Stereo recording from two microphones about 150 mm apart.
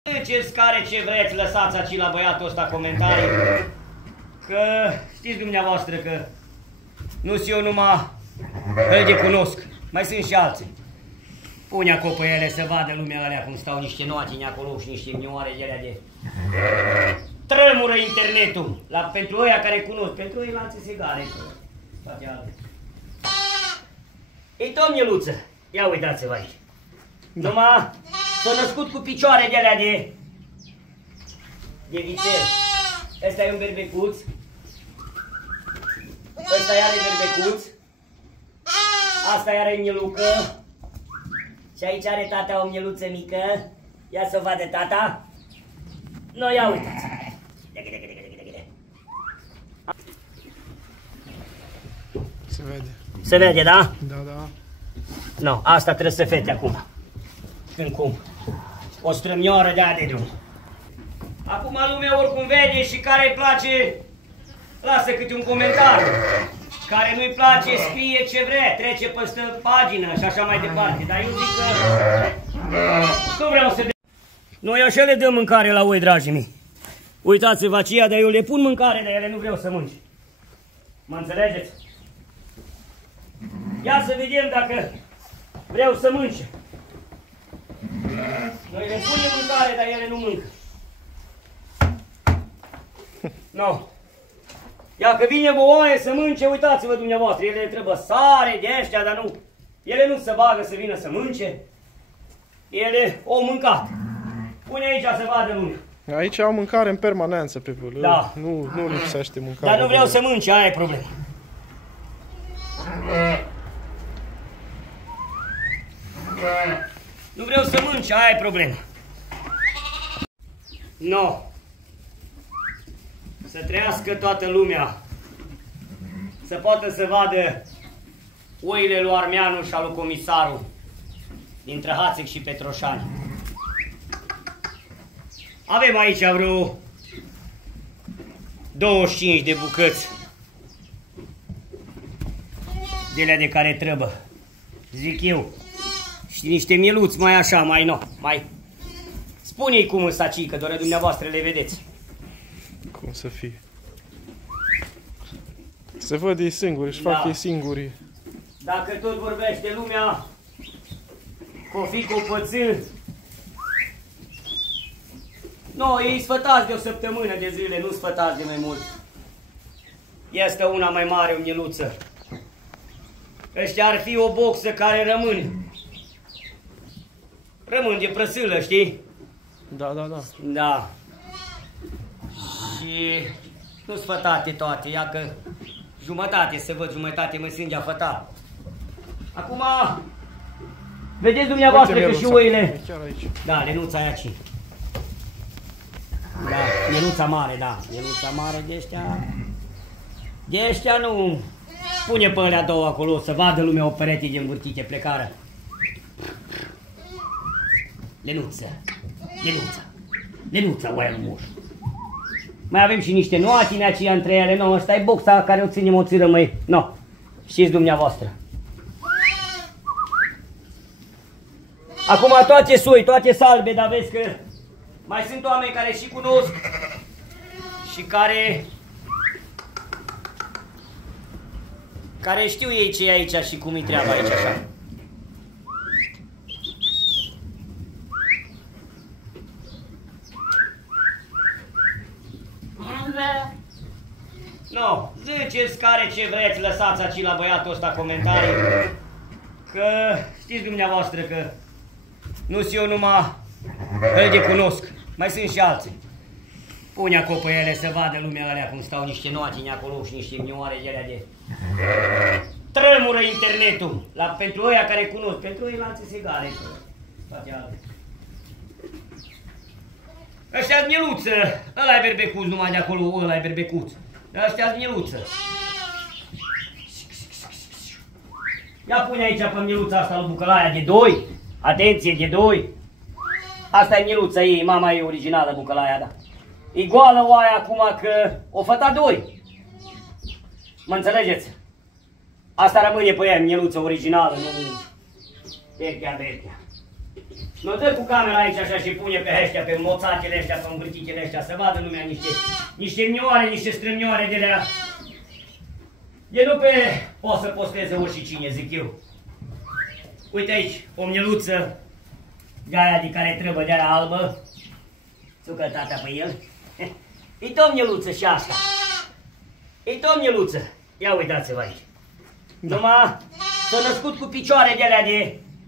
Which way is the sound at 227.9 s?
50° right (ahead or behind).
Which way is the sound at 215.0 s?
20° left (ahead or behind).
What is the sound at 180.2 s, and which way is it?
Speech, 40° right (ahead or behind).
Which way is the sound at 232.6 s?
30° right (ahead or behind).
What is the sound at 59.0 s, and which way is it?
Speech, 40° right (ahead or behind).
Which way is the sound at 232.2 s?
30° right (ahead or behind).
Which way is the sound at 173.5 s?
90° right.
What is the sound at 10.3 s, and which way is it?
A man's voice, 90° right.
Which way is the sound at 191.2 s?
55° left (ahead or behind).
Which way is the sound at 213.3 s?
40° left (ahead or behind).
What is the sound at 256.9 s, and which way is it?
A man's voice, 75° right (ahead or behind).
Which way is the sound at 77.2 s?
35° right (ahead or behind).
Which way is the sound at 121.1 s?
70° right (ahead or behind).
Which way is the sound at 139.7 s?
45° right (ahead or behind).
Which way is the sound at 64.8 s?
90° right.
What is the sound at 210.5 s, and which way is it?
Speech, 55° left (ahead or behind).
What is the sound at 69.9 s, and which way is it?
Speech, 90° right.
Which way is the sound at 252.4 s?
90° right.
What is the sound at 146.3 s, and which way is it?
Speech, 90° right.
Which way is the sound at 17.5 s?
50° right (ahead or behind).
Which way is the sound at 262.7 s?
50° right (ahead or behind).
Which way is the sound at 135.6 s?
80° right.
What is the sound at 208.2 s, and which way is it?
Speech, 45° left (ahead or behind).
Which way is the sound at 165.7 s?
25° right (ahead or behind).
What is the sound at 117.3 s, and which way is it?
Speech, 90° right.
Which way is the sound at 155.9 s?
5° right (ahead or behind).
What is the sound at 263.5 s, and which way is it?
A man's voice, 50° right (ahead or behind).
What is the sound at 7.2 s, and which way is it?
A man's voice, 90° right.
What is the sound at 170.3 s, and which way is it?
A man's voice, 65° right (ahead or behind).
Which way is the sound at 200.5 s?
35° left (ahead or behind).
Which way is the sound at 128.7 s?
30° right (ahead or behind).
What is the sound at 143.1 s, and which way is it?
Speech, 90° right.